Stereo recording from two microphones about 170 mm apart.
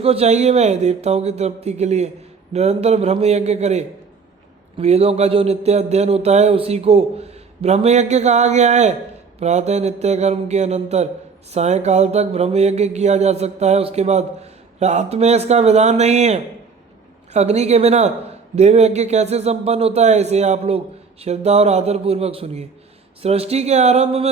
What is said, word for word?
को चाहिए वह देवताओं की तृप्ति के लिए निरंतर ब्रह्म यज्ञ करे। वेदों का जो नित्य अध्ययन होता है उसी को ब्रह्म यज्ञ कहा गया है। प्रातः नित्य कर्म के अनंतर सायंकाल तक ब्रह्म यज्ञ किया जा सकता है, उसके बाद रात में इसका विधान नहीं है। अग्नि के बिना देव यज्ञ कैसे संपन्न होता है, इसे आप लोग श्रद्धा और आदर पूर्वक सुनिए। सृष्टि के आरंभ में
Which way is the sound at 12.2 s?
40° right (ahead or behind).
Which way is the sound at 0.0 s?
35° right (ahead or behind).